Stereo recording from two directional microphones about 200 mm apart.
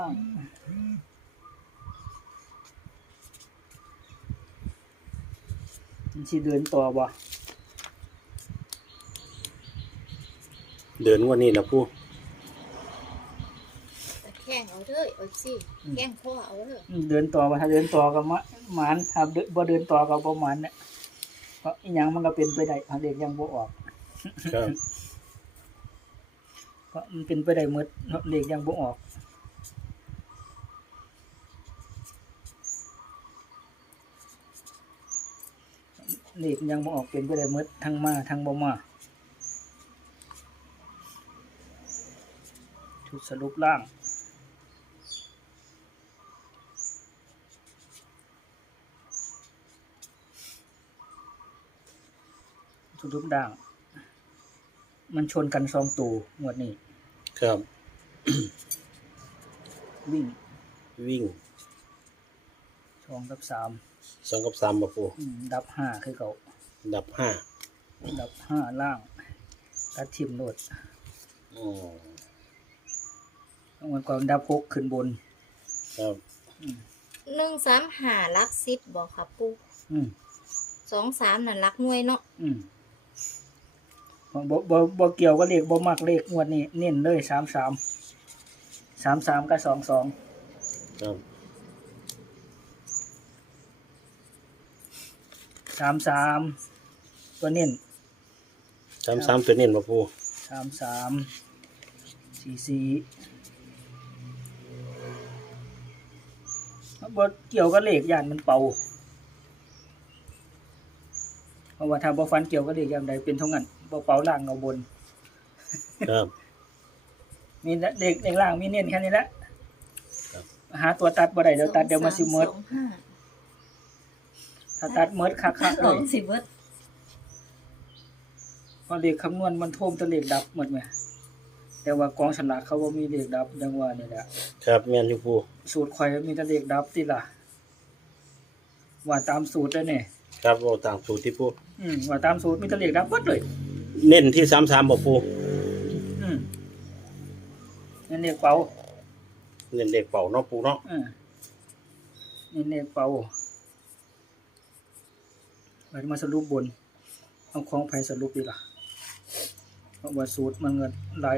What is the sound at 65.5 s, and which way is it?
Speech, centre (ahead or behind).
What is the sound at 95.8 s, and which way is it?
Speech, centre (ahead or behind).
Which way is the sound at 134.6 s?
20° right (ahead or behind).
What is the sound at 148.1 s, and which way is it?
Speech, 5° right (ahead or behind).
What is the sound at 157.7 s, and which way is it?
Speech, centre (ahead or behind).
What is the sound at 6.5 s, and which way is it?
Speech, 5° right (ahead or behind).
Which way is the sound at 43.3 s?
5° right (ahead or behind).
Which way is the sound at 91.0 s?
Centre (ahead or behind).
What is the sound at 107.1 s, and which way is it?
Speech, centre (ahead or behind).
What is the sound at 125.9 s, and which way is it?
A woman's voice, 60° left (ahead or behind).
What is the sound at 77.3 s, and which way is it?
A woman's voice, 40° left (ahead or behind).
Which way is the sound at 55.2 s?
5° right (ahead or behind).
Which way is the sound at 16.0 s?
50° left (ahead or behind).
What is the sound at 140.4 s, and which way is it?
Speech, 15° right (ahead or behind).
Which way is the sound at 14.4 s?
50° left (ahead or behind).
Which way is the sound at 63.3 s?
5° right (ahead or behind).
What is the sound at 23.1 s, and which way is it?
Speech, 10° right (ahead or behind).